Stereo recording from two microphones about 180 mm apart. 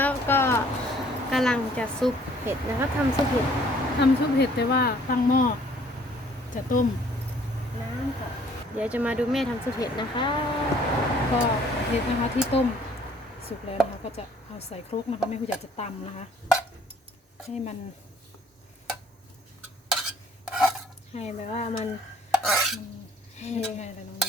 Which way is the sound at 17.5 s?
35° left (ahead or behind).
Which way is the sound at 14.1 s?
35° left (ahead or behind).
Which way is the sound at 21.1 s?
40° left (ahead or behind).